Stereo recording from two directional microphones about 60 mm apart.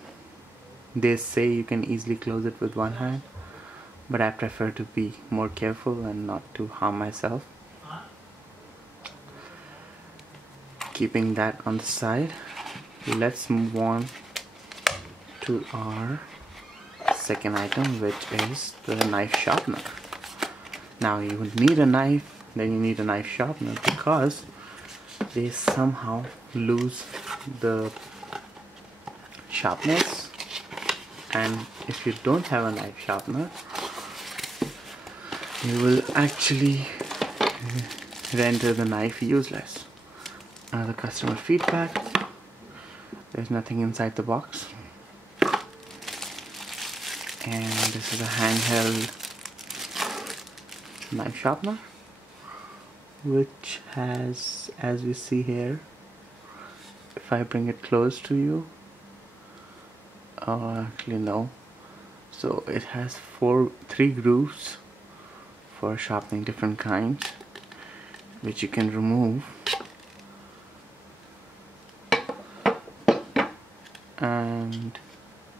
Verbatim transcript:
They say you can easily close it with one hand, but I prefer to be more careful and not to harm myself. Keeping that on the side, let's move on to our second item, which is the knife sharpener. Now you would need a knife, then you need a knife sharpener, because they somehow lose the sharpness, and if you don't have a knife sharpener, you will actually render the knife useless. Another customer feedback: there's nothing inside the box, and this is a handheld knife sharpener, which has, as we see here, if I bring it close to you, uh, actually no, so it has four, three grooves for sharpening different kinds, which you can remove, and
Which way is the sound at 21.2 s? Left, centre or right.
Centre.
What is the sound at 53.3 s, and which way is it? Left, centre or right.
Speech, centre.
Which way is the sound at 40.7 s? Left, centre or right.
Right.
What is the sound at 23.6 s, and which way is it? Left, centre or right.
Speech, centre.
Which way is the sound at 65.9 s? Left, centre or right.
Right.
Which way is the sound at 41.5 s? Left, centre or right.
Right.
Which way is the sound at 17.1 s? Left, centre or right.
Centre.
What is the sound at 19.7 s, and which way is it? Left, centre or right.
Shuffling cards, centre.